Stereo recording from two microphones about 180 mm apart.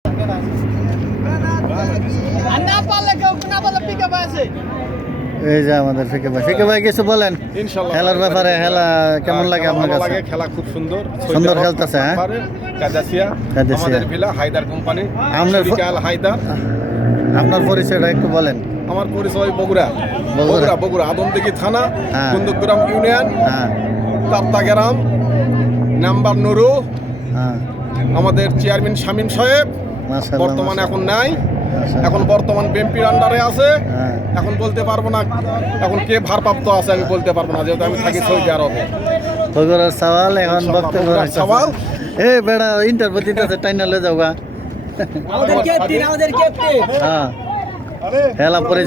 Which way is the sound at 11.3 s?
15° right (ahead or behind).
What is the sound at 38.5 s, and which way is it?
Speech, 10° right (ahead or behind).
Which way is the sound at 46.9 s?
10° right (ahead or behind).